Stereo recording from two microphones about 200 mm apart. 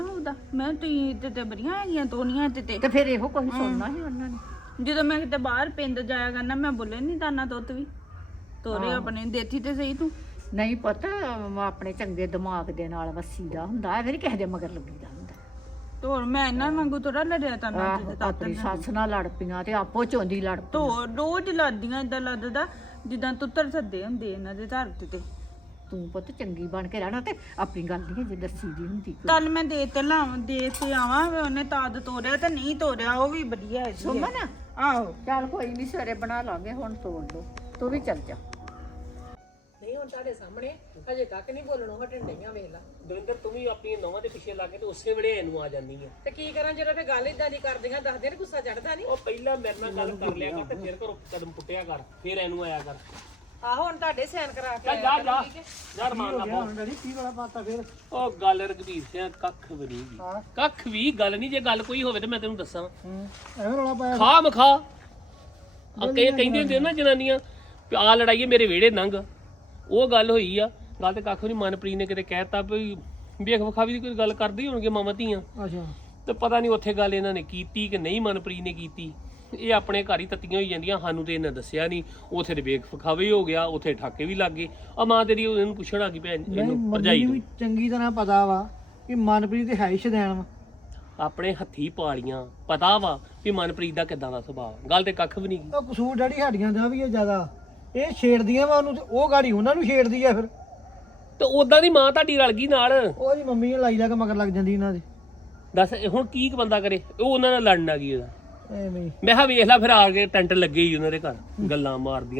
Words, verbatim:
ਉਹਦਾ ਮੈਂ ਤੁਸੀਂ ਤੇ ਤੇ ਬੜੀਆਂ ਹੈਗੀਆਂ ਤੋਨੀਆਂ ਤੇ ਤੇ ਫਿਰ ਇਹੋ ਕੁਝ ਸੁਣਨਾ ਸੀ ਉਹਨਾਂ ਨੇ। ਜਦੋਂ ਮੈਂ ਕਿਤੇ ਬਾਹਰ ਪਿੰਡ ਜਾਇਆ ਕਰਨਾ ਮੈਂ ਬੋਲੇ ਨਹੀਂ ਤਾਨਾ ਦੁੱਤ ਵੀ ਤੋਰੇ ਆਪਣੇ ਦੇਤੀ ਤੇ ਸਹੀ ਤੂੰ। ਨਹੀਂ ਪੁੱਤ ਆਪਣੇ ਚੰਗੇ ਦਿਮਾਗ ਦੇ ਨਾਲ ਵਸੀ ਦਾ ਹੁੰਦਾ ਐਵੇਂ ਨਹੀਂ ਕਿਸੇ ਦੇ ਮਗਰ ਲੱਗੀਦਾ ਹੁੰਦਾ। ਤੋਰ ਮੈਂ ਇਹਨਾਂ ਵਾਂਗੂ ਥੋੜਾ ਲੜਿਆ ਤਾਨਾ ਆਪਣੀ ਸੱਸ ਨਾਲ ਲੜ ਪਈਆਂ ਤੇ ਆਪੋ ਚੋਂਦੀ ਲੜ ਪਈ ਤੋ ਰੋਜ਼ ਲੜਦੀਆਂ ਏਦਾਂ ਲੱਦਦਾ ਜਿੱਦਾਂ ਤੁੱਤਰ ਸੱਦੇ ਹੁੰਦੇ ਇਹਨਾਂ ਦੇ ਧਰਤ ਤੇ। ਤੂੰ ਪੁੱਤ ਚੰਗੀ ਬਣ ਕੇ ਰਹਿਣਾ ਤੇ ਆਪਣੀ ਗੱਲ ਨਹੀਂ ਜੇ ਦੱਸੀ ਦੀ ਹੁੰਦੀ। ਕੱਲ ਮੈਂ ਦੇ ਤੇ ਲਾਵਾਂ ਦੇ ਤੇ ਆਵਾਂ ਉਹਨੇ ਤਾਦ ਤੋਰਿਆ ਤੇ ਨਹੀਂ ਤੋਰਿਆ ਉਹ ਵੀ ਵਧੀਆ ਹੈ ਸੁਮਨ। ਆਹੋ ਚੱਲ ਕੋਈ ਨਹੀਂ ਸਵੇਰੇ ਬਣਾ ਲਾਂਗੇ ਹੁਣ ਤੋੜ ਲਓ ਤੂੰ ਵੀ ਚੱਲ ਜਾ। ਨਹੀਂ ਹੁਣ ਤੁਹਾਡੇ ਸਾਹਮਣੇ ਅਜੇ ਤੱਕ ਨਹੀਂ ਬੋਲਣੋਂ ਹਟਣ ਡਈਆਂ ਵੇਖ ਲਾ। ਦਵਿੰਦਰ ਤੂੰ ਵੀ ਆਪਣੀ ਨੌਵਾਂ ਦੇ ਪਿੱਛੇ ਲੱਗ ਕੇ ਤੇ ਉਸੇ ਵੇਲੇ ਇਹਨੂੰ ਆ ਜਾਂਦੀ ਆ ਤੇ ਕੀ ਕਰਾਂ ਜਦੋਂ ਤੇ ਗੱਲ ਇਦਾਂ ਦੀ ਕਰਦੀਆਂ ਦੱਸਦੇ ਨੇ ਗੁੱਸਾ ਚੜਦਾ ਨਹੀਂ। ਉਹ ਪਹਿਲਾਂ ਮੇਰੇ ਨਾਲ ਗੱਲ ਕਰ ਲਿਆ ਕਰ ਤੇ ਫਿਰ ਘਰੋਂ ਕਦਮ ਪੁੱਟਿਆ ਕਰ ਫਿਰ ਇਹਨੂੰ ਆਇਆ ਕਰ। ਆਹੋ ਹੁਣ ਤੁਹਾਡੇ ਸੈਨ ਕਰਾ ਕੇ ਜਾ ਜਾ ਜਾ ਰਮਾਨ ਨਾ ਬੋਲ ਕੀ ਬੜਾ ਬਾਤਾਂ ਫਿਰ। ਉਹ ਗੱਲ ਰਘਬੀਰ ਸਿੰਘ ਕੱਖ ਵੀ ਨਹੀਂ ਕੱਖ ਵੀ ਗੱਲ ਨਹੀਂ। ਜੇ ਗੱਲ ਕੋਈ ਹੋਵੇ ਤੇ ਮੈਂ ਤੈਨੂੰ ਦੱਸਾਂ ਐਵੇਂ ਰੌਲਾ ਪਾਇਆ ਖਾ ਮਖਾ ਅੱਕੇ ਕਹਿੰਦੇ ਹੁੰਦੇ ਨਾ ਜਨਾਨੀਆਂ ਆ ਲੜਾਈਏ ਮੇਰੇ ਵਿਹੜੇ ਨੰਗ ਉਹ ਗੱਲ ਹੋਈ ਆ। ਗੱਲ ਤੇ ਕੱਖ ਨਹੀਂ ਮਨਪ੍ਰੀਤ ਨੇ ਕਿਤੇ ਕਹਿਤਾ ਵੀ ਵੇਖ ਵਿਖਾਵੀ ਦੀ ਕੋਈ ਗੱਲ ਕਰਦੀ ਹੋਣਗੇ ਮਾਮਾ ਧੀਆਂ ਤੇ ਪਤਾ ਨਹੀਂ ਉੱਥੇ ਗੱਲ ਇਹਨਾਂ ਨੇ ਕੀਤੀ ਕਿ ਨਹੀਂ ਮਨਪ੍ਰੀਤ ਨੇ ਕੀਤੀ। ਇਹ ਆਪਣੇ ਘਰ ਹੀ ਤੱਤੀਆਂ ਹੋਈ ਜਾਂਦੀਆਂ ਸਾਨੂੰ ਤੇ ਇਹਨਾਂ ਦੱਸਿਆ ਨਹੀਂ। ਉੱਥੇ ਤੇ ਵੇਖ ਵਿਖਾਵੇ ਹੋ ਗਿਆ ਉੱਥੇ ਠਾਕੇ ਵੀ ਲੱਗ ਗਏ। ਆ ਮਾਂ ਤੇਰੀ ਇਹਨੂੰ ਪੁੱਛਣ ਆ ਗਈ ਭੈਣ ਇਹਨੂੰ ਭਰਜਾਈ ਨੂੰ ਚੰਗੀ ਤਰ੍ਹਾਂ ਪਤਾ ਵਾ ਕਿ ਮਨਪ੍ਰੀਤ ਤੇ ਹੈ ਹੀ ਸ਼ਦੈਣ ਵਾ ਆਪਣੇ ਹੱਥੀ ਪਾਲੀਆਂ ਪਤਾ ਵਾ ਵੀ ਮਨਪ੍ਰੀਤ ਦਾ ਕਿੱਦਾਂ ਦਾ ਸੁਭਾਅ। ਗੱਲ ਤੇ ਕੱਖ ਵੀ ਨਹੀਂ ਉਹ ਕਸੂਰ ਡੈਡੀ ਸਾਡੀਆਂ ਦਾ ਵੀ ਜ਼ਿਆਦਾ ਇਹ ਛੇੜਦੀਆਂ ਵਾ ਉਹਨੂੰ ਤੇ ਉਹ ਗਾੜੀ ਉਹਨਾਂ ਨੂੰ ਛੇੜਦੀ ਆ ਫਿਰ ਤੇ ਉਦਾਂ ਦੀ ਮਾਂ ਤੁਹਾਡੀ ਰਲ ਗਈ ਨਾਲ ਉਹਦੀ ਮੰਮੀ ਨੇ ਲਾਈ ਲਾ ਕੇ ਮਗਰ ਲੱਗ ਜਾਂਦੀ ਇਹਨਾਂ ਦੇ। ਦੱਸ ਹੁਣ ਕੀ ਬੰਦਾ ਕਰੇ ਉਹ ਉਹਨਾਂ ਨਾਲ ਲੜਨ ਆ ਗਈ ਉਹਦਾ। ਮੈਂ ਕਿਹਾ ਵੇਖ ਲਾ ਫਿਰ ਆ ਕੇ ਟੈਂਟ ਲੱਗੇ ਹੀ ਉਹਨਾਂ ਦੇ ਘਰ ਗੱਲਾਂ ਮਾਰਦੀਆਂ।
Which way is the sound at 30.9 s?
20° left (ahead or behind).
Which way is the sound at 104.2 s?
5° right (ahead or behind).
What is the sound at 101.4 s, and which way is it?
A man's voice, 10° left (ahead or behind).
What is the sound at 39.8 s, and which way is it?
A woman's voice, 50° left (ahead or behind).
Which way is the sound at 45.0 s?
55° left (ahead or behind).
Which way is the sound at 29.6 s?
25° left (ahead or behind).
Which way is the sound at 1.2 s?
5° left (ahead or behind).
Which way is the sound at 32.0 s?
5° left (ahead or behind).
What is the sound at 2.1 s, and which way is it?
Speech, 25° left (ahead or behind).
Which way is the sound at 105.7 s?
10° left (ahead or behind).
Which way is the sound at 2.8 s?
Centre (ahead or behind).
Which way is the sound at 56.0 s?
5° left (ahead or behind).